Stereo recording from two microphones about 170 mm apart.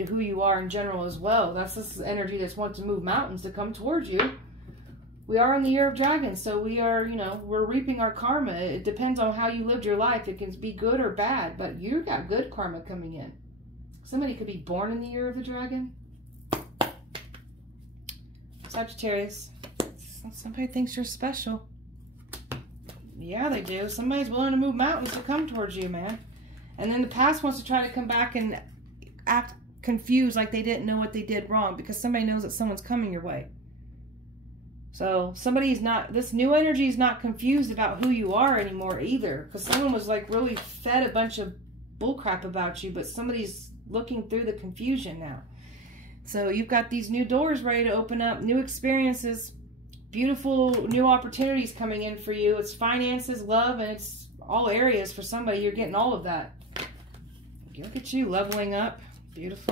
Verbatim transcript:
who you are in general as well. That's this energy that's wants to move mountains to come towards you. We are in the year of dragons, so we are, you know, we're reaping our karma. It depends on how you lived your life. It can be good or bad, but you got good karma coming in. Somebody could be born in the year of the dragon. Sagittarius. Somebody thinks you're special. Yeah, they do. Somebody's willing to move mountains to come towards you, man. And then the past wants to try to come back and act confused like they didn't know what they did wrong because somebody knows that someone's coming your way. So somebody's not, this new energy is not confused about who you are anymore either. Because someone was like really fed a bunch of bullcrap about you, but somebody's looking through the confusion now. So you've got these new doors ready to open up, new experiences, beautiful new opportunities coming in for you. It's finances, love, and it's all areas for somebody. You're getting all of that. Look at you leveling up. Beautiful.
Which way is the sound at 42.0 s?
40° right (ahead or behind).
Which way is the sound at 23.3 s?
45° right (ahead or behind).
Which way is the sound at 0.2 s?
50° right (ahead or behind).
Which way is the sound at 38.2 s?
35° right (ahead or behind).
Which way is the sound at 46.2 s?
55° right (ahead or behind).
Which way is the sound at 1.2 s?
40° right (ahead or behind).